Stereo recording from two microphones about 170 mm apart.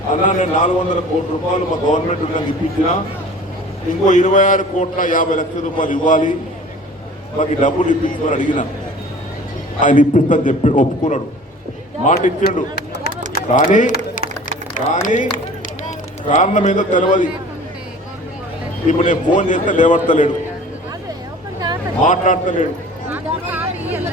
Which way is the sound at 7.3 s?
50° left (ahead or behind).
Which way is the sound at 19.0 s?
50° left (ahead or behind).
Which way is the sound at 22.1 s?
45° left (ahead or behind).